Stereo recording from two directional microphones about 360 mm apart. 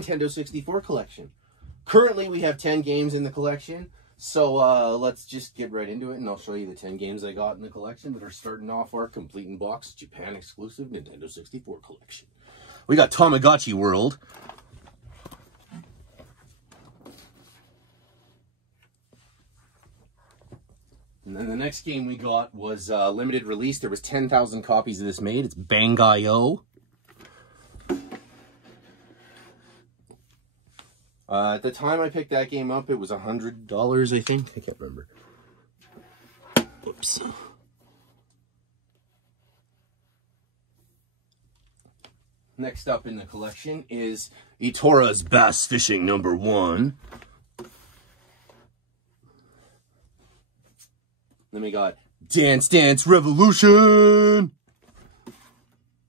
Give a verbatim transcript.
Nintendo sixty-four collection. Currently, we have ten games in the collection, so uh, let's just get right into it, and I'll show you the ten games I got in the collection that are starting off our complete in box Japan exclusive Nintendo sixty-four collection. We got Tamagotchi World. And then the next game we got was uh, limited release. There was ten thousand copies of this made. It's Bangai-O. Uh, at the time I picked that game up, it was one hundred dollars, I think. I can't remember. Oops. Next up in the collection is Itora's Bass Fishing number one. Then we got Dance Dance Revolution.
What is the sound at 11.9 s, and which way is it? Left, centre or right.
Speech, right.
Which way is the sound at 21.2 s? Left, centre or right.
Centre.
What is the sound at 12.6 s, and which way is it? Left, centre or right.
Speech, centre.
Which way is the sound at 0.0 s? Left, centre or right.
Centre.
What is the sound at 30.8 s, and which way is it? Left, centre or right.
Speech, centre.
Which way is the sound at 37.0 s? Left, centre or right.
Right.